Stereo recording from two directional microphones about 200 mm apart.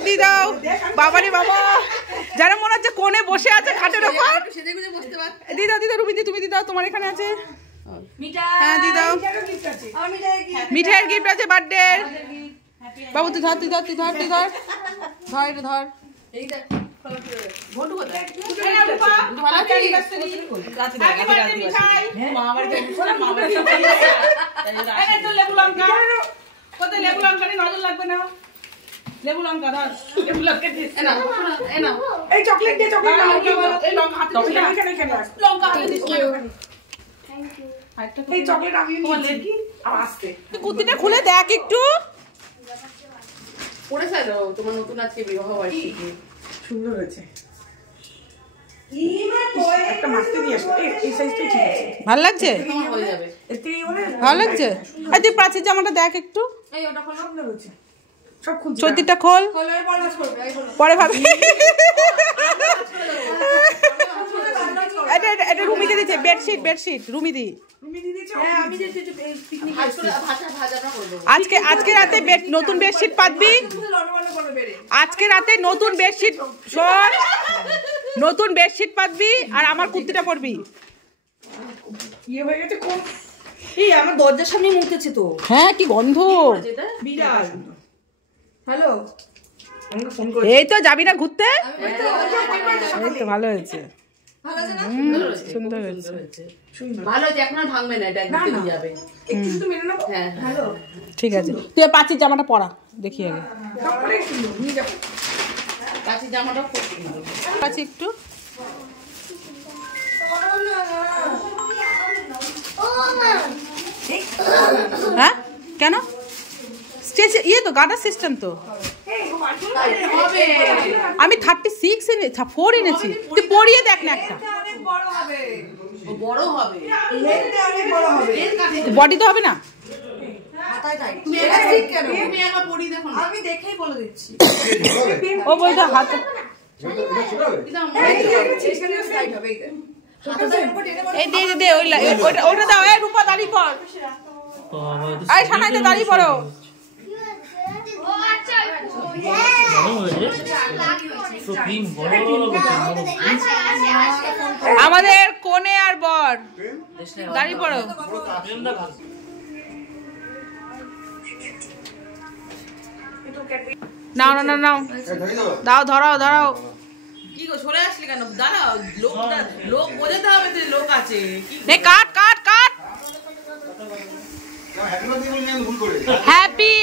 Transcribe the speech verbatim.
দি দাও বাবারে বাবা যারা মনে হচ্ছে কোণে বসে আছে খাটের উপর দি দাও দি দাও রুবি দি তুমি দি দাও তোমার এখানে আছে হ্যাঁ দি দাও মিঠাইয়ের গিফট আছে বার্থডে বাবু তুই ধর তুই ধর তুই ধর তুই ধর ধর এটা ধর লেবু লঙ্কা নজর লাগবে না লেবু লঙ্কা ধর লেবু লঙ্কা এনা এনা এই চকলেট দে চকলেট এই লঙ্কা হাতে এখানে এখানে লঙ্কা হাতে দিস থ্যাংক ইউ এই চকলেট আমি নিয়ে কি আর আসছে কুত্তিটা খুলে দেখ একটু পড়েছে দাও তোমার নতুন আজকে বিবাহ বার্ষিকী সুন্দর হয়েছে একটা মাস্তে দিয়ে আসো এই সাইজটাই ঠিক আছে ভালো লাগছে হয়ে যাবে এতেই বলে ভালো লাগছে এই তুই প্রাচীর জামাটা দেখ একটু এই ওটা খুলে সুন্দর হয়েছে সব খুলছি চটিটা খোল খোলে পরে নাচ করবে এই খোল পরে ভাবি এটা এটা রুমি দি দিছে বেডশিট বেডশিট রুমি দি রুমি দি দিছে হ্যাঁ আমি যে পিকনিক ভাজা ভাজাটা করব আজকে আজকে রাতে নতুন বেডশিট পাতবি আজকে রাতে নতুন বেডশিট শোন নতুন বেডশিট পাতবি আর আমার কুর্তিটা পরবি ইয়ে হয়ে গেছে কোন এই আমার দরজার সামনে মুতেছে তো হ্যাঁ কি গন্ধ বিড়াল হ্যালো আমাকে ফোন করে এই তো যাবি না ঘুরতে এই তো ভালো হয়েছে ভালো আছে না সুন্দর হয়েছে ভালো আছে এখন আর ভাঙবে না এটা একটু নিয়ে যাবে একটু শুধু মেনে নাও হ্যাঁ ভালো ঠিক আছে তুই পাঁচির জামাটা পরা দেখি আগে তারপরে একটু নিয়ে যাব পাঁচির জামাটা পরতে হবে পাঁচি একটু হ্যাঁ কেন স্টেজ ये तो गार्डर सिस्टम तो আমি থার্টি সিক্স এনে ফোর এনেছি তুই পরিয়ে দেখ না একটা অনেক বড় হবে ও বড় হবে লেনটা অনেক বড় হবে বডি তো হবে না হাতায় তাই তুমি এলাস্টিক কেন তুমি একবার পরিয়ে দেখো না আমি দেখেই বলে দিচ্ছি ও বলতো হাত এই দে দে ওই ওটা ওটা দাও এই রূপা দাঁড়ি কর আই সানাইতে দাঁড়ি পড়ো ও আচ্ছা আমাদের কোণে আর বর দাঁড়ি পড়ো নাও না না নাও দাও ধরাও ধরাও কি গো সরে আসলে কেন দাঁড়াও লোক লোক বোঝাতে হবে যে লোক আছে এই কাট কাট কাট হ্যাপি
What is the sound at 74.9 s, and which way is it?
A woman's voice, 10° left (ahead or behind).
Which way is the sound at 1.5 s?
25° left (ahead or behind).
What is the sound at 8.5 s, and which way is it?
A woman's voice, 5° left (ahead or behind).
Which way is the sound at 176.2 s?
Centre (ahead or behind).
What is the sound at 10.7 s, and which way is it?
A woman's voice, 5° left (ahead or behind).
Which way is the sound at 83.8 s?
60° left (ahead or behind).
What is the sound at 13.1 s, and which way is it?
A woman's voice, 10° left (ahead or behind).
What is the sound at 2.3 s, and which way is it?
A woman's voice, 10° left (ahead or behind).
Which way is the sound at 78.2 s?
10° left (ahead or behind).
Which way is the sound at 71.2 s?
10° left (ahead or behind).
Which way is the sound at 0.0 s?
Centre (ahead or behind).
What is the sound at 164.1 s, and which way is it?
A woman's voice, 5° left (ahead or behind).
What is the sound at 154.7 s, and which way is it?
A woman's voice, 5° right (ahead or behind).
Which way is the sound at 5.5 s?
10° left (ahead or behind).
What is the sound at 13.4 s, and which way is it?
Speech, 25° left (ahead or behind).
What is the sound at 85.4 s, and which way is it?
Speech, 25° left (ahead or behind).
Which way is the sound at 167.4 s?
50° left (ahead or behind).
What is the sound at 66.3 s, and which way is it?
A woman's voice, 15° left (ahead or behind).